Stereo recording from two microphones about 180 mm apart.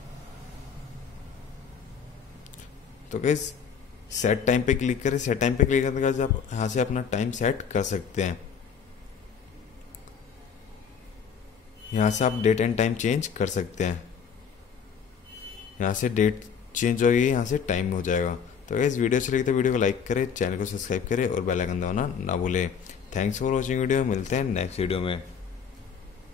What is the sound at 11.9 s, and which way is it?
Speech, 40° left (ahead or behind).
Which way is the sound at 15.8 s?
45° left (ahead or behind).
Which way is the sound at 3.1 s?
40° left (ahead or behind).